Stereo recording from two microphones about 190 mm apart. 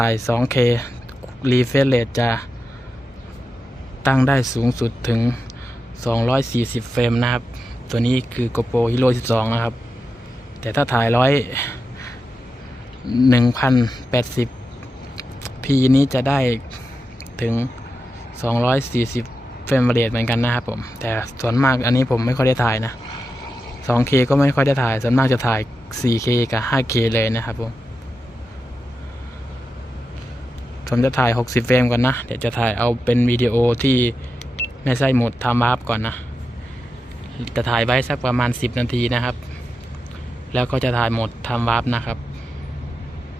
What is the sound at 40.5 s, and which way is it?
Speech, 5° left (ahead or behind).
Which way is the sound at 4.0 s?
10° left (ahead or behind).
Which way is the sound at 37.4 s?
Centre (ahead or behind).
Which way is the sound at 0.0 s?
15° left (ahead or behind).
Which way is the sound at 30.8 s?
15° left (ahead or behind).